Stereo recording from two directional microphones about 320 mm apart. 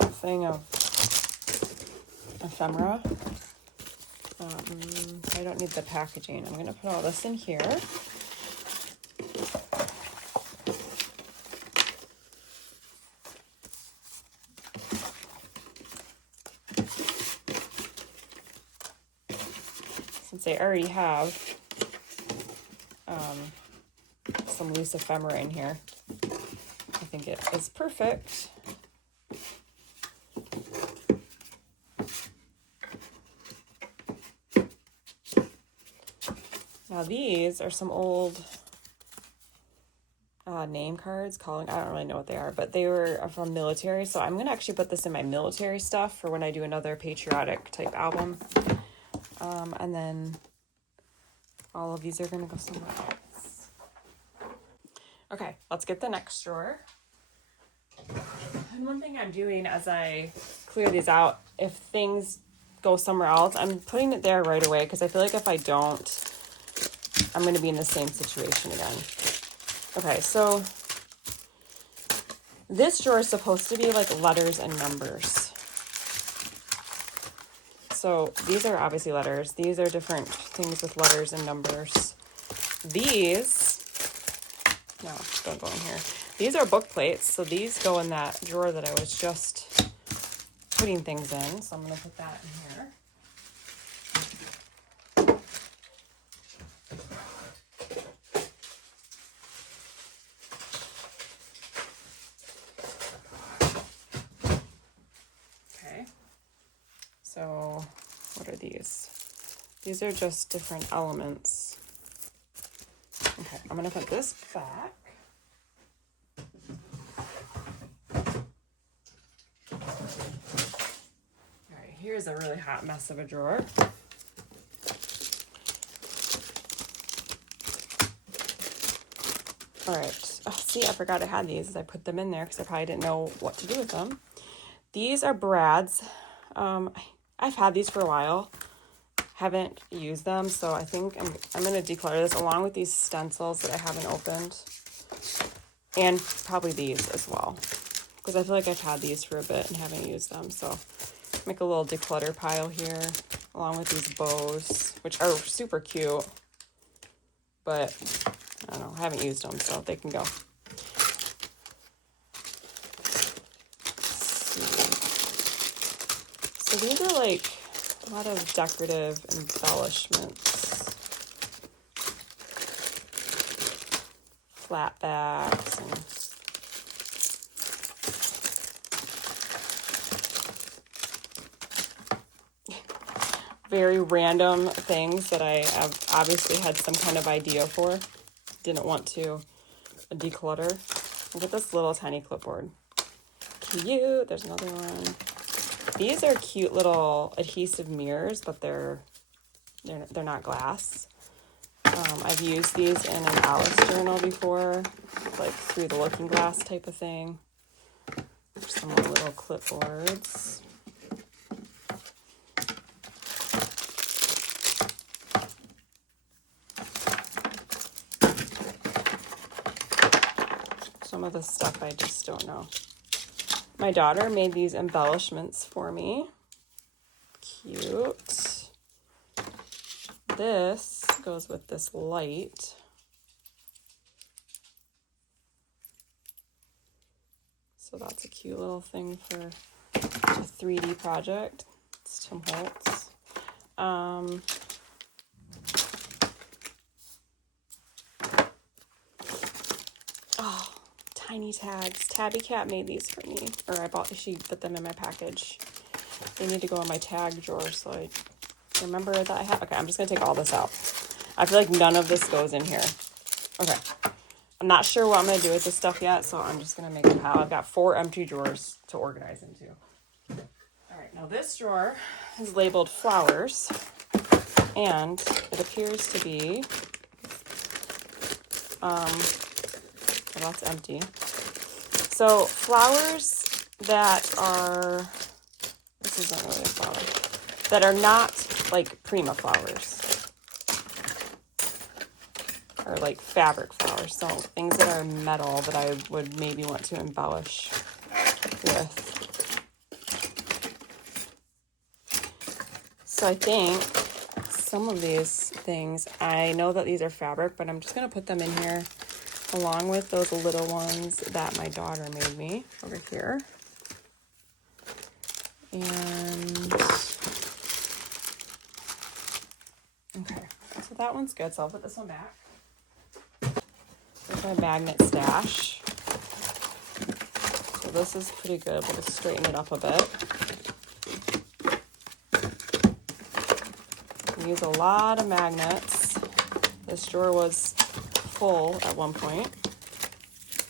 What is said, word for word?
thing of ephemera. Um, I don't need the packaging. I'm going to put all this in here. Since I already have um, some loose ephemera in here, I think it is perfect. Now these are some old uh, name cards, calling, I don't really know what they are, but they were from military. So I'm going to actually put this in my military stuff for when I do another patriotic type album. Um, and then all of these are going to go somewhere else. Okay, let's get the next drawer. And one thing I'm doing as I clear these out, if things go somewhere else, I'm putting it there right away because I feel like if I don't, I'm going to be in the same situation again. Okay, so this drawer is supposed to be like letters and numbers. So these are obviously letters. These are different things with letters and numbers. These, no, don't go in here. These are book plates. So these go in that drawer that I was just putting things in. So I'm going to put that in here. So what are these? These are just different elements. Okay, I'm going to put this back. All right, here's a really hot mess of a drawer. All right. Oh, see, I forgot I had these. I put them in there because I probably didn't know what to do with them. These are Brad's. Um, I've had these for a while, haven't used them, so I think I'm, I'm going to declutter this along with these stencils that I haven't opened, and probably these as well, because I feel like I've had these for a bit and haven't used them, so make a little declutter pile here, along with these bows, which are super cute, but I don't know, I haven't used them, so they can go. So these are like a lot of decorative embellishments. Flat backs and very random things that I have obviously had some kind of idea for. Didn't want to declutter. Look at this little tiny clipboard. Cute. There's another one. These are cute little adhesive mirrors, but they're they're they're not glass. Um, I've used these in an Alice journal before, like through the looking glass type of thing. Some more little clipboards. Some of the stuff I just don't know. My daughter made these embellishments for me. Cute. This goes with this light. So that's a cute little thing for a three D project. It's Tim Holtz. Um, oh, tiny tags. Tabby Cat made these for me. Or I bought, she put them in my package. They need to go in my tag drawer, so I remember that I have. Okay, I'm just going to take all this out. I feel like none of this goes in here. Okay. I'm not sure what I'm going to do with this stuff yet, so I'm just going to make a pile. I've got four empty drawers to organize into. All right, now this drawer is labeled flowers, and it appears to be, um, well, that's empty. So flowers that are, this isn't really a flower, that are not like Prima flowers. Or like fabric flowers, so things that are metal that I would maybe want to embellish with. So I think some of these things, I know that these are fabric, but I'm just going to put them in here along with those little ones that my daughter made me over here. And okay, so that one's good, so I'll put this one back. There's my magnet stash. So this is pretty good. We'll just straighten it up a bit. I use a lot of magnets. This drawer was full at one point.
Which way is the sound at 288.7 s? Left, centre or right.
Centre.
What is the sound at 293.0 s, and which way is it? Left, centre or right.
Speech, centre.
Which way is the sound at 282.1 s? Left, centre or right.
Centre.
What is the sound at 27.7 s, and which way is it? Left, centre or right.
Speech, centre.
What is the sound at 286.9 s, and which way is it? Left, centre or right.
Crumpling, centre.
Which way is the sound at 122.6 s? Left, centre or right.
Right.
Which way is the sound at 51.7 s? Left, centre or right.
Centre.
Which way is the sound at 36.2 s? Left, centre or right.
Centre.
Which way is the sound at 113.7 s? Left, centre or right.
Centre.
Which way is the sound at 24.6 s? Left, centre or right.
Centre.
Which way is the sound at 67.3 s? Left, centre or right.
Centre.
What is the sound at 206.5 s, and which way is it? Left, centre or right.
Speech, centre.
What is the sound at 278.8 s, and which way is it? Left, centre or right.
Speech, centre.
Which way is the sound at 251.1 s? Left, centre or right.
Centre.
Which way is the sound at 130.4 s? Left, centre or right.
Centre.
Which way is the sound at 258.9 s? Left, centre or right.
Centre.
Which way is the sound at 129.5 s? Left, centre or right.
Centre.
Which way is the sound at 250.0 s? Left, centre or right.
Centre.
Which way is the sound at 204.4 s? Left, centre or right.
Centre.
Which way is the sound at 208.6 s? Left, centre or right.
Centre.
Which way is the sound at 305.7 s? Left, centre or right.
Centre.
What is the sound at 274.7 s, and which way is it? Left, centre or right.
Speech, centre.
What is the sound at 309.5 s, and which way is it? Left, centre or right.
Speech, centre.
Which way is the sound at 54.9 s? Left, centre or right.
Centre.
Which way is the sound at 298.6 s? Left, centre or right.
Centre.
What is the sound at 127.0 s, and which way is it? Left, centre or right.
Crumpling, centre.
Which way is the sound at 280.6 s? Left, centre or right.
Centre.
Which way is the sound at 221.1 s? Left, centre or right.
Centre.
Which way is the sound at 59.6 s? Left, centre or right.
Right.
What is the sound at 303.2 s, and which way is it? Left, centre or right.
Speech, centre.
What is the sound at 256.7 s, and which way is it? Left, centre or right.
Speech, centre.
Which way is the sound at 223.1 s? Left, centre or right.
Centre.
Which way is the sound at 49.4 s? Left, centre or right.
Centre.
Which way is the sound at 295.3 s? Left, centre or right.
Centre.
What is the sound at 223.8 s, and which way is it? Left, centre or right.
Speech, centre.